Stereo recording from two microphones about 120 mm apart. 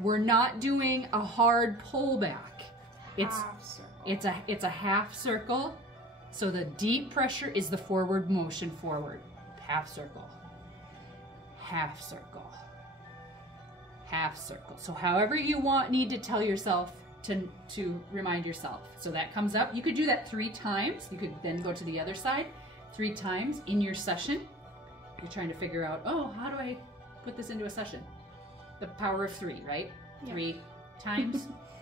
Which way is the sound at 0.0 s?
40° right (ahead or behind).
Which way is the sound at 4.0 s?
35° right (ahead or behind).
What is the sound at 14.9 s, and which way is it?
Speech, 40° right (ahead or behind).